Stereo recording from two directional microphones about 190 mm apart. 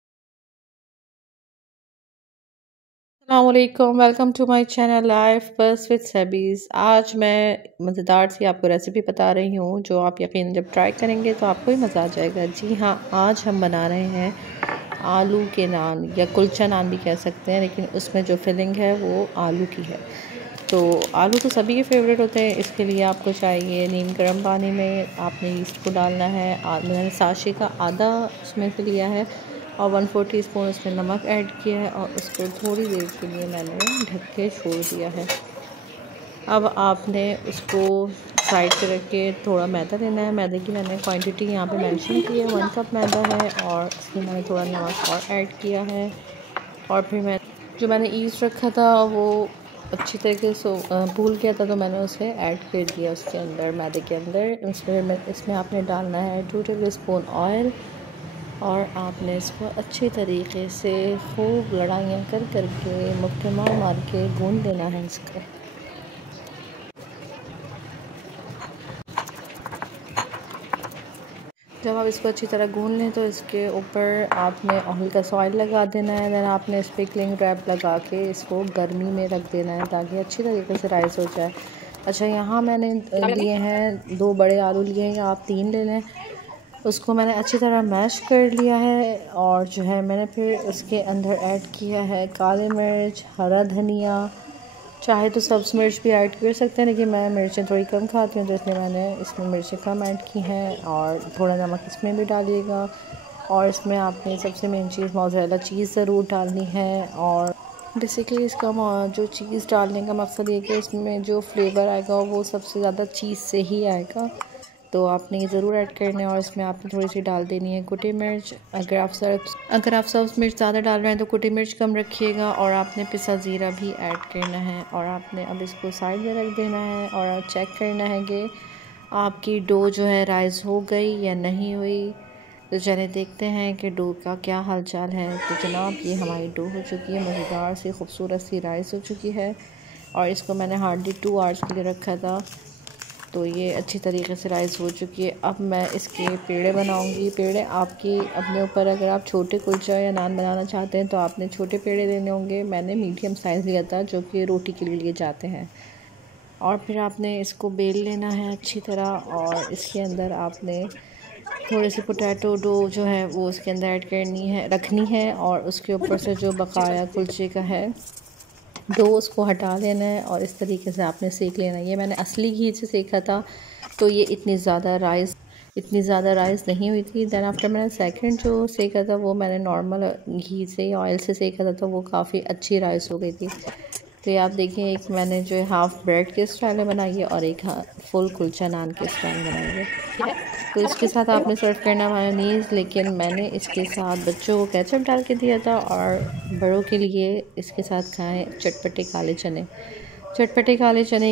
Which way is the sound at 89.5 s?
25° right (ahead or behind).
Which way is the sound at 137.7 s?
30° right (ahead or behind).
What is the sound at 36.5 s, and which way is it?
Speech, 30° right (ahead or behind).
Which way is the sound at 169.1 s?
25° right (ahead or behind).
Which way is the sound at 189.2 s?
60° right (ahead or behind).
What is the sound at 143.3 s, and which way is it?
Speech, 30° right (ahead or behind).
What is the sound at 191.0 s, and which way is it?
A woman's voice, 25° right (ahead or behind).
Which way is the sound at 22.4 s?
35° right (ahead or behind).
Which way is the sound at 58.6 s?
30° right (ahead or behind).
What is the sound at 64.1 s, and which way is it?
Speech, 35° right (ahead or behind).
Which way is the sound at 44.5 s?
15° right (ahead or behind).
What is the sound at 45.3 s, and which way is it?
Speech, 25° right (ahead or behind).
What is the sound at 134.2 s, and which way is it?
Speech, 30° right (ahead or behind).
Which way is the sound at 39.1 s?
30° right (ahead or behind).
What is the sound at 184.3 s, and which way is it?
A woman's voice, 25° right (ahead or behind).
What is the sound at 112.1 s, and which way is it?
A woman's voice, 25° right (ahead or behind).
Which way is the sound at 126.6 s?
40° right (ahead or behind).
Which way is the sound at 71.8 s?
30° right (ahead or behind).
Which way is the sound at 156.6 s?
30° right (ahead or behind).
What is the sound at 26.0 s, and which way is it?
Speech, 35° right (ahead or behind).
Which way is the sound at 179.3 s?
25° right (ahead or behind).